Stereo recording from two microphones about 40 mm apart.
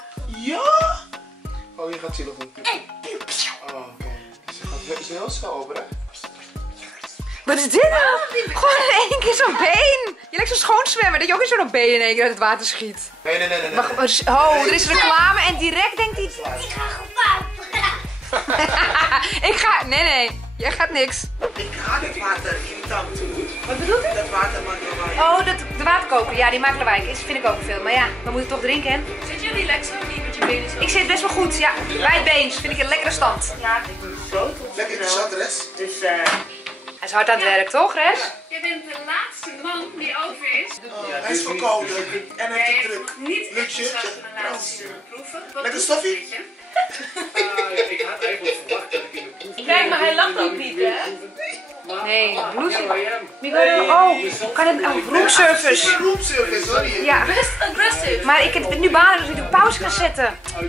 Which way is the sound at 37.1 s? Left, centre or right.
Centre.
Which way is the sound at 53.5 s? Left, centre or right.
Centre.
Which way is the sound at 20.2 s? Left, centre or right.
Centre.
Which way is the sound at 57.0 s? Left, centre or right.
Centre.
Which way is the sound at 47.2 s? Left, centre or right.
Centre.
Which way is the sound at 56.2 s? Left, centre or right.
Left.